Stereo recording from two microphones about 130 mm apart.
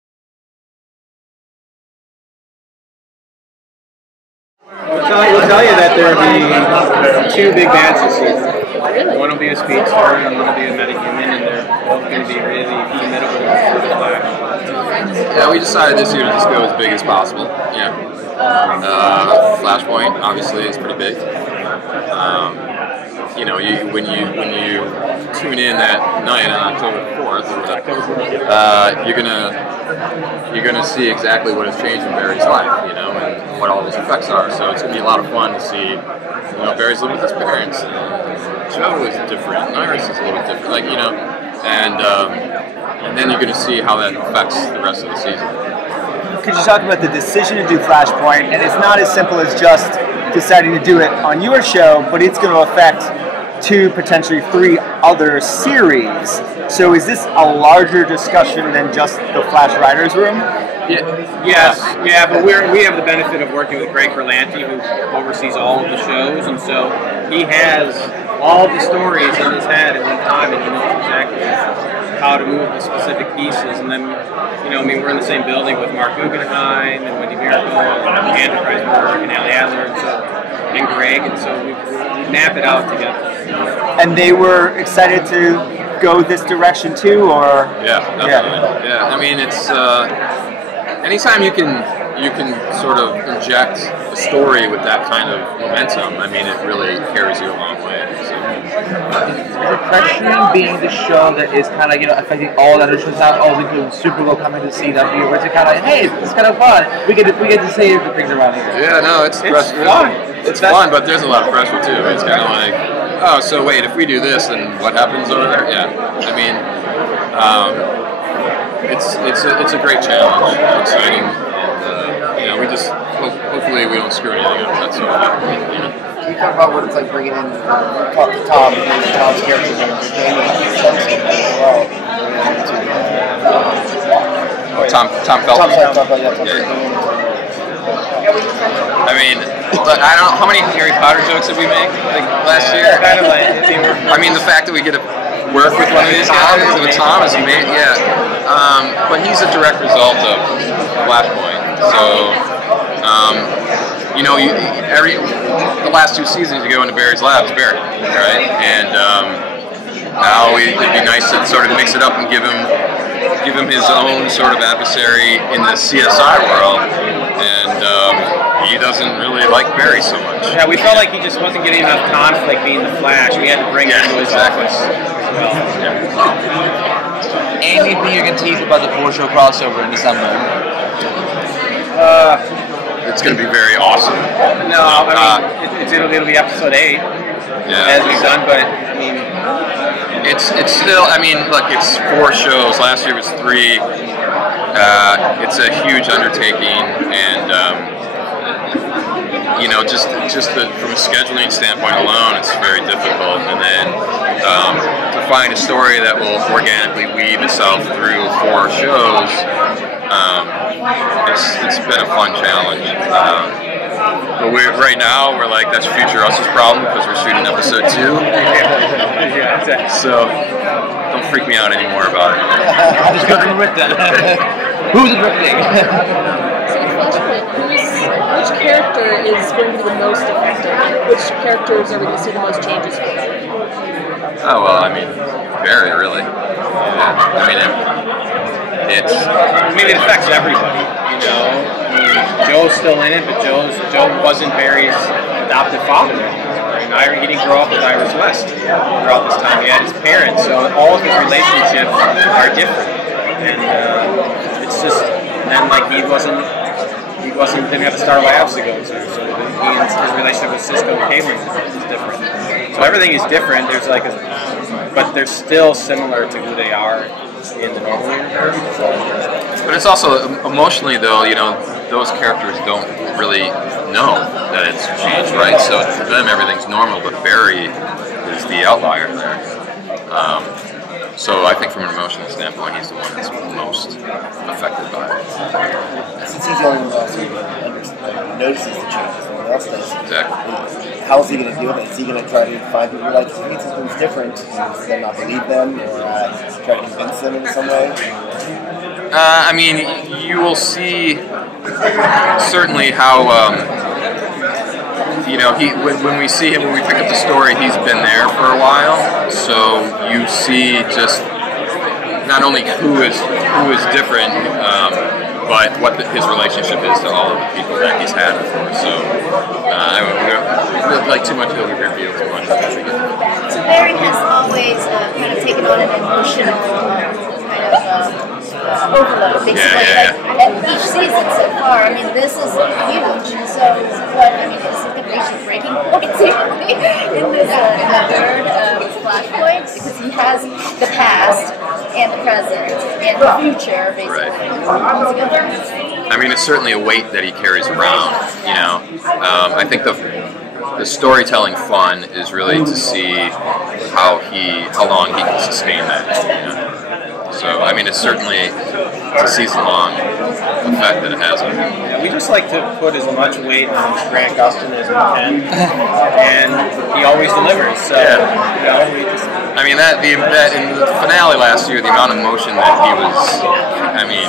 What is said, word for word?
We'll tell, we'll tell you that there will be two big bands this year. One will be a speedster and one will be a metahuman, and they're both going to be really formidable for the Clash. Yeah, we decided this year to just go as big as possible. Yeah. Uh, Flashpoint obviously is pretty big. Um, you know, you when you when you tune in that night on October fourth, uh, you're gonna you're gonna see exactly what has changed in Barry's life, you know, and what all those effects are. So it's gonna be a lot of fun to see. You know, Barry's living with his parents, and Joe is different, and Iris is a little different, like you know, and um, and then you're gonna see how that affects the rest of the season. Could you talk about the decision to do Flashpoint? And it's not as simple as just deciding to do it on your show, but it's going to affect two, potentially three other series. So is this a larger discussion than just the Flash Writers Room? Yeah, yes, yeah, but we're, we have the benefit of working with Greg Berlanti, who oversees all of the shows, and so he has all the stories in his head at one time, and he knows exactly how to move the specific pieces. And then, you know, I mean, we're in the same building with Mark Guggenheim and Wendy Miracle and Andrew Kreisberg and Ali Adler and, so, and Greg, and so we, we map it out together. And they were excited to go this direction too, or? Yeah, definitely. Yeah, yeah I mean, it's, uh, anytime you can, you can sort of inject a story with that kind of momentum, I mean, it really carries you a long way. So. Refreshing being the show that is kind of, you know, affecting all the other shows out, all including Supergirl coming to C W, where it's kind of like, hey, it's kind of fun. We get to, we get to say the things around here. Yeah, no, it's, it's fun. It's fun, but there's a lot of pressure too. It's kind of like, oh, so wait, if we do this, then what happens over there? Yeah, I mean, um, it's it's a, it's a great challenge, exciting, and uh, you know, we just hope, hopefully we don't screw anything up. That's what I mean, you know. Can you talk about what it's like bringing in uh, talk to Tom and Tom's characters and Jamie as well? Oh, Tom Tom Felton. Tom, sorry, Tom Felton. Yeah, Tom yeah. I mean, but I don't know how many Harry Potter jokes did we make like last year. Kind of like. I mean, the fact that we get to work with one of these guys, with Tom, is amazing. Yeah, um, but he's a direct result of Flashpoint. So. Um, You know, you, every the last two seasons you go into Barry's lab, it's Barry, right? And um, now we, it'd be nice to sort of mix it up and give him give him his own sort of adversary in the C S I world. And um, he doesn't really like Barry so much. Yeah, we felt like he just wasn't getting enough conflict being the Flash. We had to bring yeah, him to his exactly. office as well. Yeah. Anything you can tease about the four-show crossover in December? Uh. It's going to be very awesome. No, I mean, uh, it, it's, it'll, it'll be episode eight. yeah. as we've done, but I mean, it's it's still. I mean, look, it's four shows. Last year was three. Uh, it's a huge undertaking, and um, you know, just just the, from a scheduling standpoint alone, it's very difficult. And then um, to find a story that will organically weave itself through four shows, um, it's it's been a fun challenge. Um, But we're, right now, we're like, that's Future Us's problem because we're shooting episode two. Yeah, exactly. So, don't freak me out anymore about it. I'll just go to the rip then. Who's ripping? Which character is going to be the most effective? Which characters are we going to see the most changes for? Oh, well, I mean, Barry, really. Yeah. I mean, it, it's... I mean, it affects everybody, you know? Joe's still in it, but Joe's Joe wasn't Barry's adopted father anymore. And Ira, he didn't grow up with Iris West throughout this time. He had his parents, so all of his relationships are different. And uh, it's just, then like he wasn't, he wasn't, didn't have the Star Labs to go to, so he and his relationship with Cisco and Caitlin is different. So everything is different. There's like a, but they're still similar to who they are in the normal universe. So. But it's also emotionally, though, you know, those characters don't really know that it's changed, right? So for them, everything's normal, but Barry is the outlier there. Um, so I think from an emotional standpoint, he's the one that's most affected by it. Since he's the only one who notices the changes, no one else does. Exactly. How is he going to deal with it? Is he going to try to find people like, he thinks something's different, and then not believe them, or uh, try to convince them in some way? Uh, I mean, you will see certainly how, um, you know, he when, when we see him, when we pick up the story, he's been there for a while. So you see just not only who is who is different, um, but what the, his relationship is to all of the people that he's had before. So uh, I would like too much to reveal too much. So Barry has always uh, kind of taken on an emotional kind of. Uh, overload, basically. Yeah, yeah, yeah. And each season so far, I mean, this is huge. So, what, I mean, is it reaching breaking point in this uh, in the third uh, flashpoint? Because he has the past and the present and the future, basically. Right. I mean, it's certainly a weight that he carries around, you know. Um, I think the the storytelling fun is really to see how he, how long he can sustain that, you know. So, I mean, it's certainly a season-long effect that it has on him. Yeah, we just like to put as much weight on Grant Gustin as we can, and he always delivers. So, yeah. you know, we just... I mean, that the that in the finale last year, the amount of emotion that he was, I mean,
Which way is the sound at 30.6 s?
15° right (ahead or behind).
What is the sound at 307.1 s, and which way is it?
Speech, 5° left (ahead or behind).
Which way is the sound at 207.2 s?
15° right (ahead or behind).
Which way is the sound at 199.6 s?
Centre (ahead or behind).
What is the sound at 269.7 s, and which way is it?
A man's voice, 5° left (ahead or behind).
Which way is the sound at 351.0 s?
5° left (ahead or behind).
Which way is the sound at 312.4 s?
Centre (ahead or behind).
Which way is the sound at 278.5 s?
5° left (ahead or behind).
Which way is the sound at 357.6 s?
5° left (ahead or behind).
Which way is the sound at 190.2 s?
5° right (ahead or behind).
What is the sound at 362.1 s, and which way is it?
Speech, 25° left (ahead or behind).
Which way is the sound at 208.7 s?
10° right (ahead or behind).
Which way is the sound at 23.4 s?
15° right (ahead or behind).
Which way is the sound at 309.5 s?
5° left (ahead or behind).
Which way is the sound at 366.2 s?
20° left (ahead or behind).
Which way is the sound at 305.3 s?
5° left (ahead or behind).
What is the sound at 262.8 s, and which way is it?
Speech, 20° left (ahead or behind).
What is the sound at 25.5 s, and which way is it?
Speech, 20° right (ahead or behind).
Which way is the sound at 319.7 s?
5° left (ahead or behind).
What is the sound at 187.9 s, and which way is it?
A man's voice, 15° left (ahead or behind).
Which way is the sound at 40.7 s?
20° right (ahead or behind).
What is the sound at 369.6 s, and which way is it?
A man's voice, centre (ahead or behind).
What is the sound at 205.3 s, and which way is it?
Speech, 10° right (ahead or behind).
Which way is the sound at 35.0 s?
20° right (ahead or behind).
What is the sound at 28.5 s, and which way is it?
Speech, 15° right (ahead or behind).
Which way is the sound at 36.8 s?
20° right (ahead or behind).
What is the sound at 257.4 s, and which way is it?
Speech, 20° left (ahead or behind).